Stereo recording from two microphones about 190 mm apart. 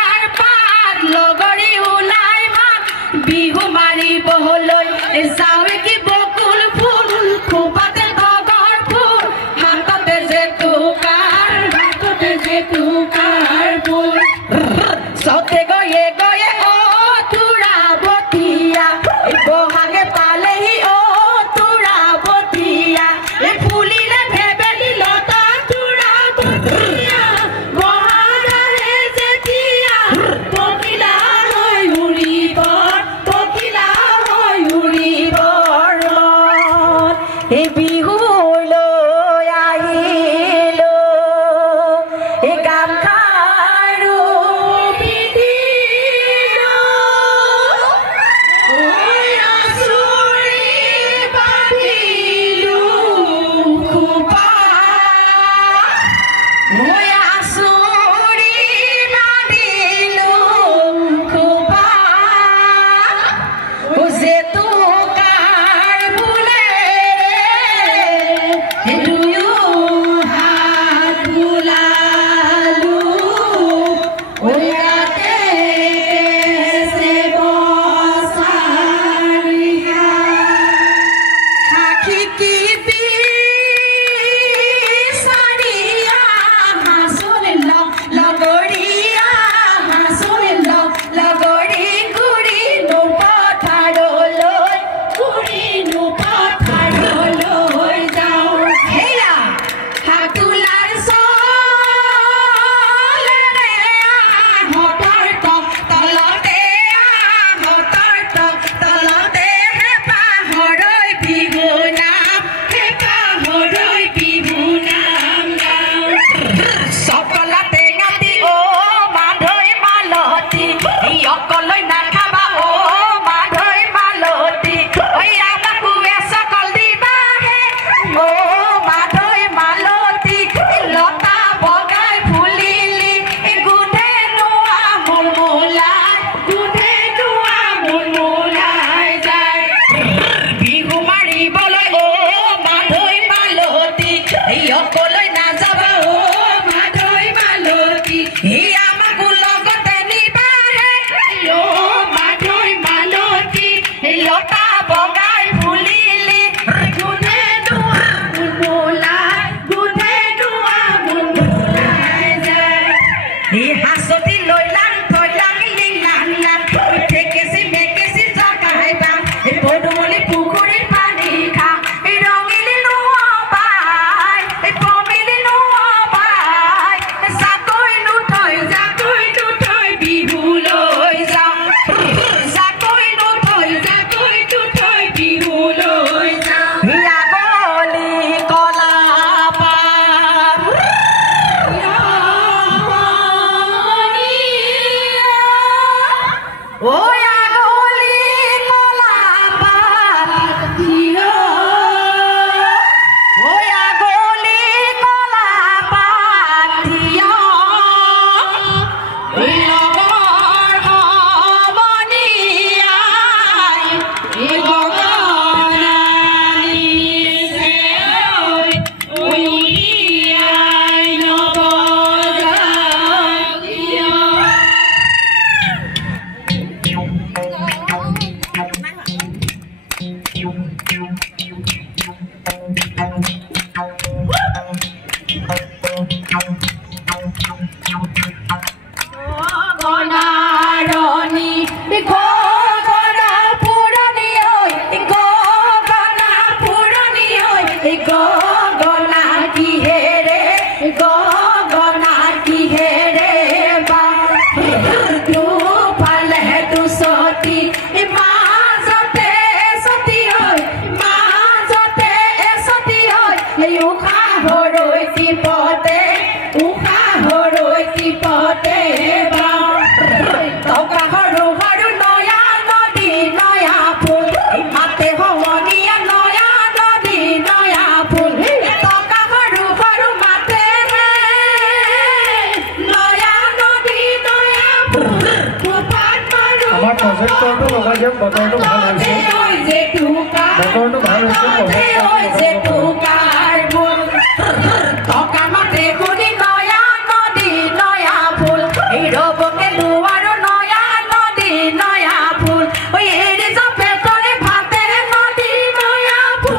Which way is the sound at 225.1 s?
65° right (ahead or behind).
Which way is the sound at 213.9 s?
20° right (ahead or behind).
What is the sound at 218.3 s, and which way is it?
Music, 20° right (ahead or behind).